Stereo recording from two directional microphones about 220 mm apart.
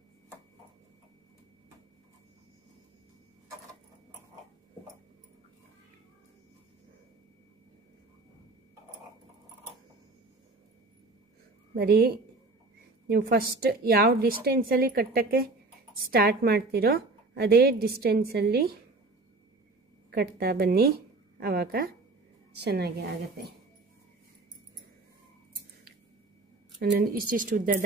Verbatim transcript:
ಬರೀ ನೀವು ಫಸ್ಟ್ ಯಾವ ಡಿಸ್ಟೆನ್ಸಲ್ಲಿ ಕಟ್ಟಕ್ಕೆ ಸ್ಟಾರ್ಟ್ ಮಾಡ್ತೀರೋ ಅದೇ ಡಿಸ್ಟೆನ್ಸಲ್ಲಿ ಕಟ್ತಾ ಬನ್ನಿ, ಆವಾಗ ಚೆನ್ನಾಗಿ ಆಗುತ್ತೆ. ಒಂದೊಂದು ಇಷ್ಟಿಷ್ಟು ಉದ್ದದ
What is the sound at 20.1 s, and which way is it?
A woman's voice, 45° right (ahead or behind).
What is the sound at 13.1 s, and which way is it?
A woman's voice, 45° right (ahead or behind).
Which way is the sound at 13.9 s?
45° right (ahead or behind).